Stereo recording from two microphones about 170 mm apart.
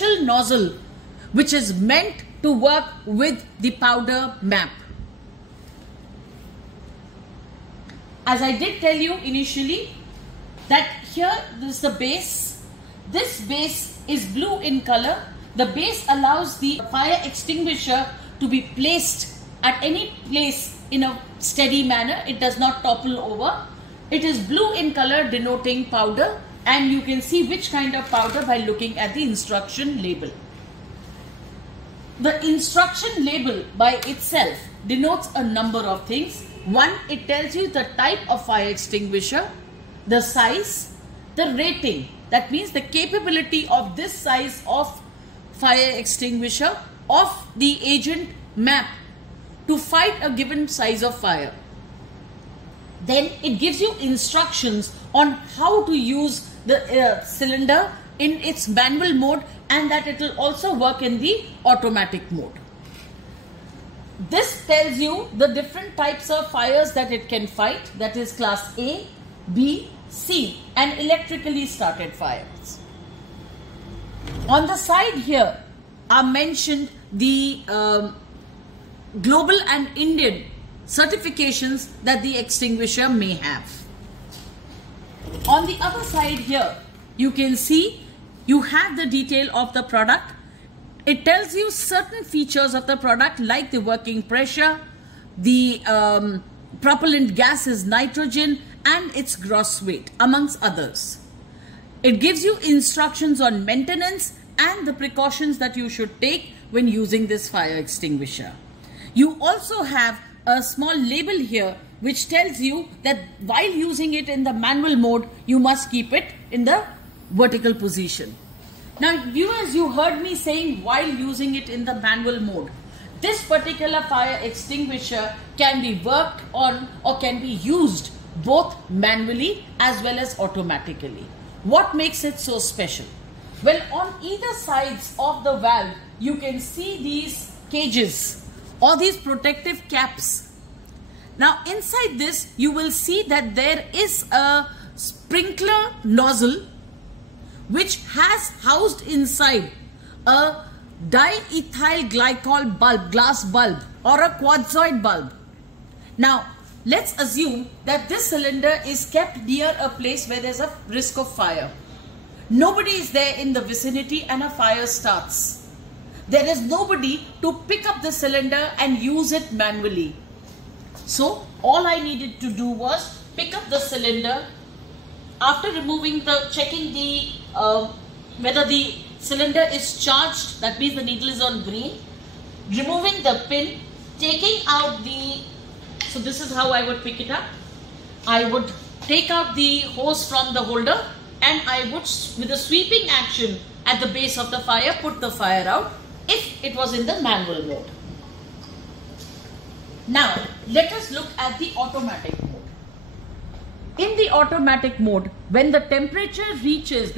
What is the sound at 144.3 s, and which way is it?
A woman's voice, 80° right.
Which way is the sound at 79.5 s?
85° right.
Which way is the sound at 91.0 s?
75° right (ahead or behind).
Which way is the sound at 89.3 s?
80° right.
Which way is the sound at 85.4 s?
35° right (ahead or behind).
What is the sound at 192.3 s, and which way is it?
A woman's voice, 15° left (ahead or behind).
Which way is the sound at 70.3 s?
35° right (ahead or behind).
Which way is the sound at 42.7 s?
60° right (ahead or behind).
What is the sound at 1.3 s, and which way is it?
A woman's voice, 70° right (ahead or behind).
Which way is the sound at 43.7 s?
40° right (ahead or behind).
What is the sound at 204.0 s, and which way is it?
A woman's voice, 45° right (ahead or behind).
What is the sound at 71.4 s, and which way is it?
A woman's voice, 35° right (ahead or behind).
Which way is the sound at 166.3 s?
40° right (ahead or behind).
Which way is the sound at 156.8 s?
90° right.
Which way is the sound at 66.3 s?
40° right (ahead or behind).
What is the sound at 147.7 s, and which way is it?
Speech, 75° right (ahead or behind).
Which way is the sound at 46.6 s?
60° right (ahead or behind).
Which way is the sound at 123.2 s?
35° right (ahead or behind).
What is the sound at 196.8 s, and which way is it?
A woman's voice, centre (ahead or behind).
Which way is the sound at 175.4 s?
Centre (ahead or behind).